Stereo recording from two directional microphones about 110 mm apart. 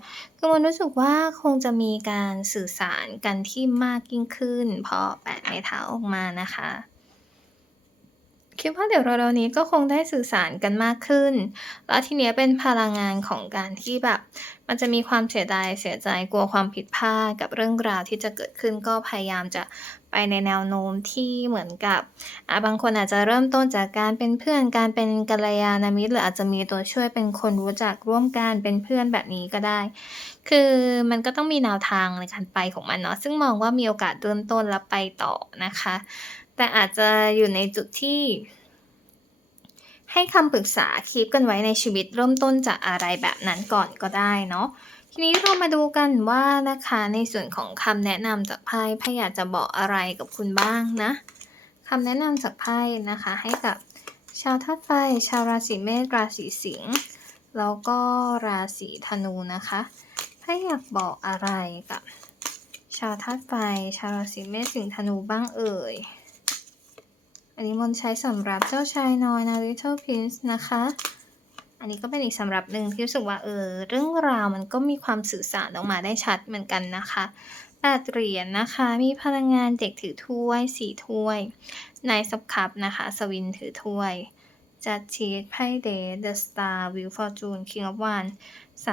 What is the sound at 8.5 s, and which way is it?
Speech, 5° right (ahead or behind).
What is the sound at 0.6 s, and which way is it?
Speech, 20° right (ahead or behind).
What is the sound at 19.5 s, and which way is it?
A woman's voice, 15° right (ahead or behind).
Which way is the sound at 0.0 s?
Centre (ahead or behind).